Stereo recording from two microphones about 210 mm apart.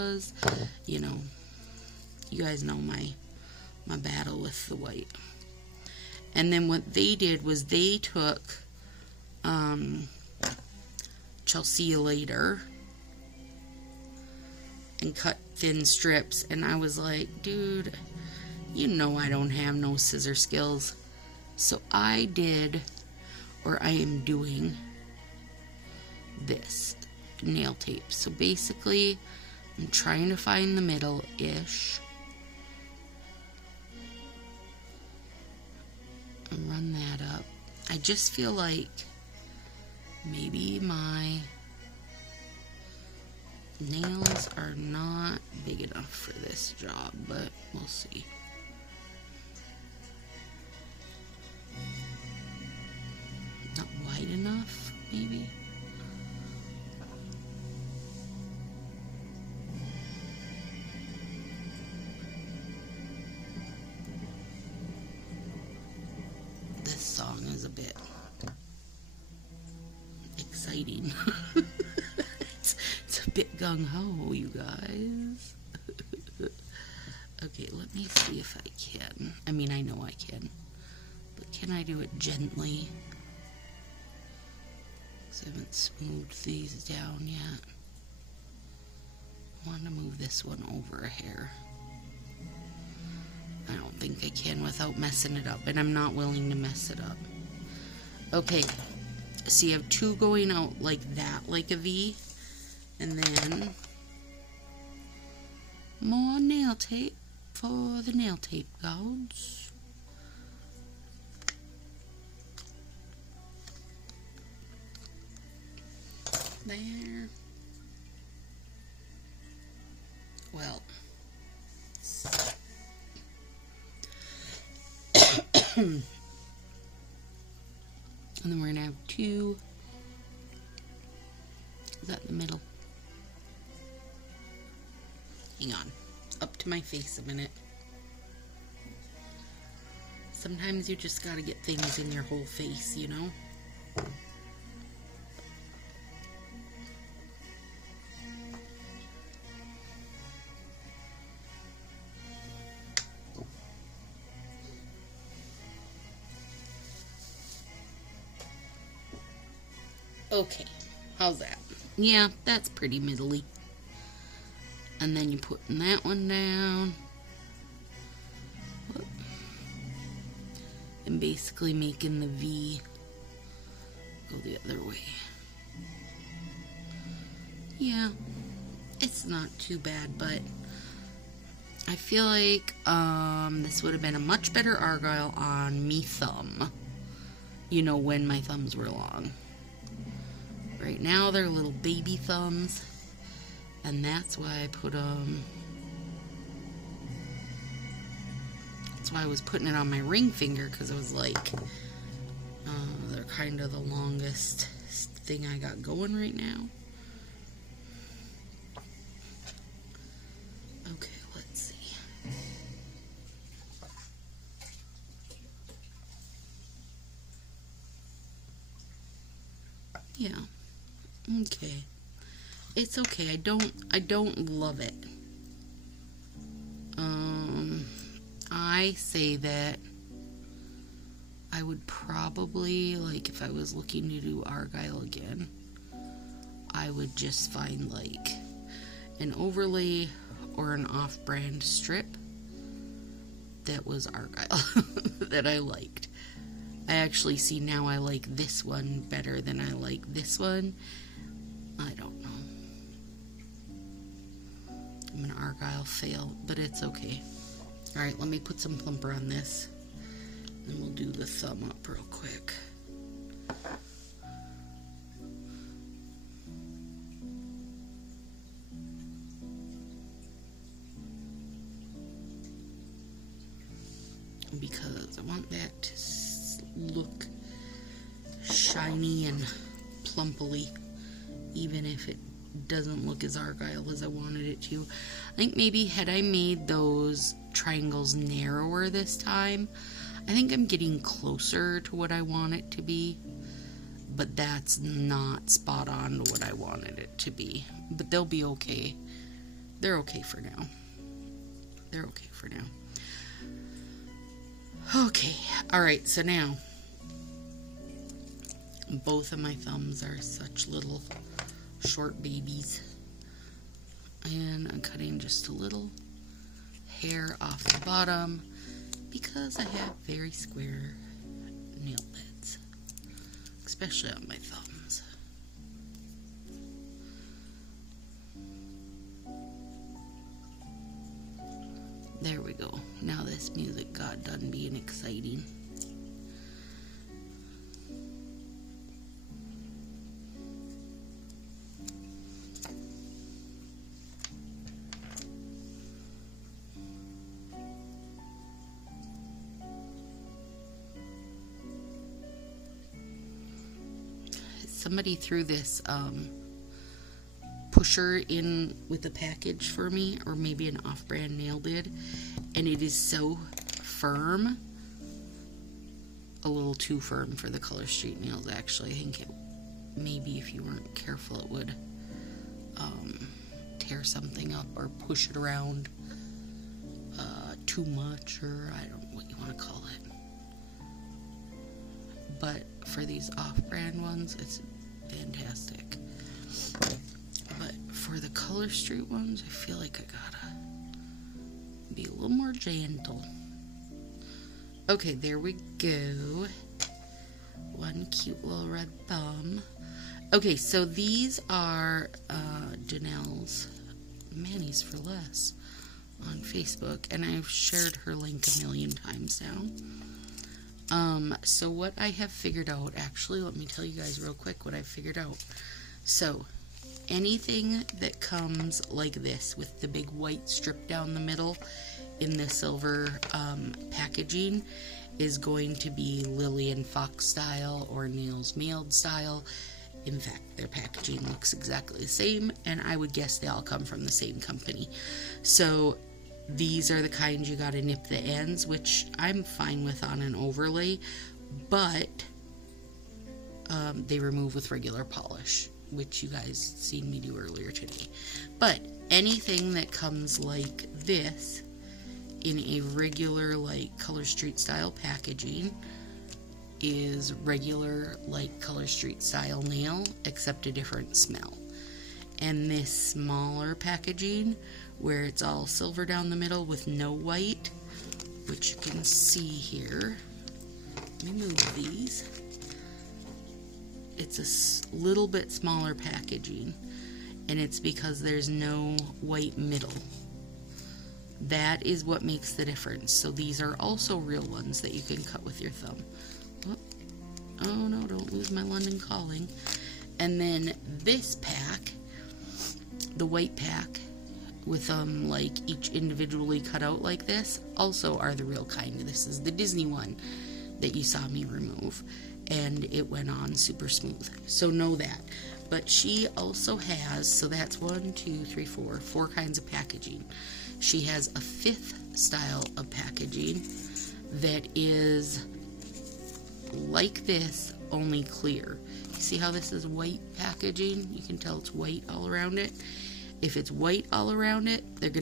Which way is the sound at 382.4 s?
55° right (ahead or behind).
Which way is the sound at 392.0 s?
55° right (ahead or behind).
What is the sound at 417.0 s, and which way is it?
Speech, 55° right (ahead or behind).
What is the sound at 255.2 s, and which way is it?
Speech, 55° right (ahead or behind).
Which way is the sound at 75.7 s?
55° right (ahead or behind).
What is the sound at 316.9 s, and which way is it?
Speech, 55° right (ahead or behind).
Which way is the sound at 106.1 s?
55° right (ahead or behind).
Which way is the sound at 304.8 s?
55° right (ahead or behind).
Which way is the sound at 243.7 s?
55° right (ahead or behind).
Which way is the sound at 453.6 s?
55° right (ahead or behind).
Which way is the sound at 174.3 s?
55° right (ahead or behind).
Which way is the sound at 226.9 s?
60° right (ahead or behind).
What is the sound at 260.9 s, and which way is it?
Speech, 55° right (ahead or behind).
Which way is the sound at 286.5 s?
55° right (ahead or behind).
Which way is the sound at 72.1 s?
50° right (ahead or behind).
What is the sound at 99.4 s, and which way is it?
Speech, 55° right (ahead or behind).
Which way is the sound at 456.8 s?
60° right (ahead or behind).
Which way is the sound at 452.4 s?
60° right (ahead or behind).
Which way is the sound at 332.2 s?
55° right (ahead or behind).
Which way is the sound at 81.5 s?
55° right (ahead or behind).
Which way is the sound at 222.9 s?
55° right (ahead or behind).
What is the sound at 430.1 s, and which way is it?
Speech, 50° right (ahead or behind).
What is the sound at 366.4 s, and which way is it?
Speech, 55° right (ahead or behind).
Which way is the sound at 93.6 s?
55° right (ahead or behind).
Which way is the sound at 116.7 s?
60° right (ahead or behind).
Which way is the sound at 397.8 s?
55° right (ahead or behind).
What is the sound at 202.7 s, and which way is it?
Speech, 55° right (ahead or behind).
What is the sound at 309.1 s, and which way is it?
Speech, 55° right (ahead or behind).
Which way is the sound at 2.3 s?
50° right (ahead or behind).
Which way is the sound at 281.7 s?
55° right (ahead or behind).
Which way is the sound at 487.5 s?
55° right (ahead or behind).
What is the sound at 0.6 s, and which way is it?
Speech, 50° right (ahead or behind).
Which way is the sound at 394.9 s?
55° right (ahead or behind).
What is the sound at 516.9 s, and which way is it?
Speech, 55° right (ahead or behind).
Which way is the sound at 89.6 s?
55° right (ahead or behind).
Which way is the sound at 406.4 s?
55° right (ahead or behind).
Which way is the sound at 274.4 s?
55° right (ahead or behind).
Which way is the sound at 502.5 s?
55° right (ahead or behind).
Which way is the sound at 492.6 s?
55° right (ahead or behind).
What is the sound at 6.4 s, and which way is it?
Speech, 50° right (ahead or behind).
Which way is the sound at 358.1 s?
55° right (ahead or behind).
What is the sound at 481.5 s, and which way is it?
Speech, 55° right (ahead or behind).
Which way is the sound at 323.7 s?
55° right (ahead or behind).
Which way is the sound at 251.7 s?
60° right (ahead or behind).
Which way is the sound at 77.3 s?
60° right (ahead or behind).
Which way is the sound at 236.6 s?
55° right (ahead or behind).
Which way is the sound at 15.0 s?
55° right (ahead or behind).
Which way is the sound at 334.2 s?
55° right (ahead or behind).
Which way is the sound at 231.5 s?
55° right (ahead or behind).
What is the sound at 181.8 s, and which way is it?
Speech, 55° right (ahead or behind).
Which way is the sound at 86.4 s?
55° right (ahead or behind).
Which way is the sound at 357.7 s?
55° right (ahead or behind).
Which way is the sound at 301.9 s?
60° right (ahead or behind).